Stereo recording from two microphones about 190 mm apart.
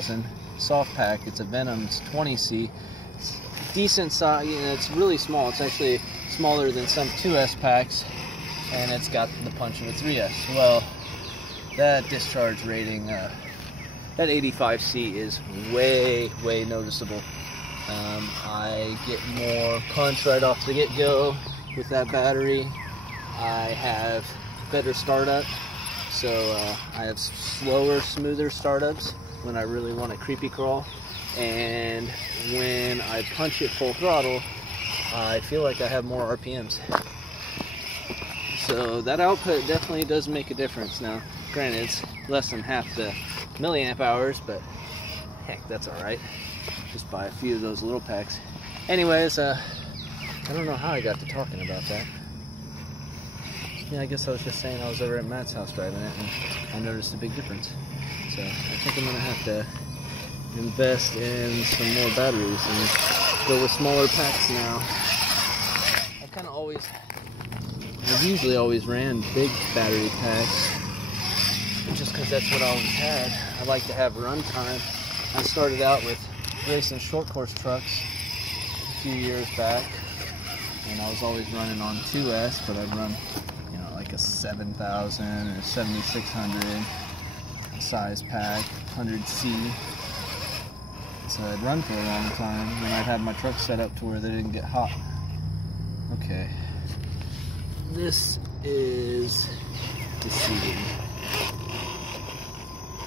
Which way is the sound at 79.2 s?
10° right (ahead or behind).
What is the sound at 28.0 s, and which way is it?
Speech, 15° right (ahead or behind).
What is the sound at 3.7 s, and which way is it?
Speech, 20° right (ahead or behind).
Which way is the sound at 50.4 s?
10° right (ahead or behind).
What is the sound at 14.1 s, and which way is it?
Speech, 15° right (ahead or behind).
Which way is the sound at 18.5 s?
25° right (ahead or behind).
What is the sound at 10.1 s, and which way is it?
Speech, 20° right (ahead or behind).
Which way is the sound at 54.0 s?
10° right (ahead or behind).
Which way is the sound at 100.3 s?
15° right (ahead or behind).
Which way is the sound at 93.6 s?
15° right (ahead or behind).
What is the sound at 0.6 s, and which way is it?
Speech, 20° right (ahead or behind).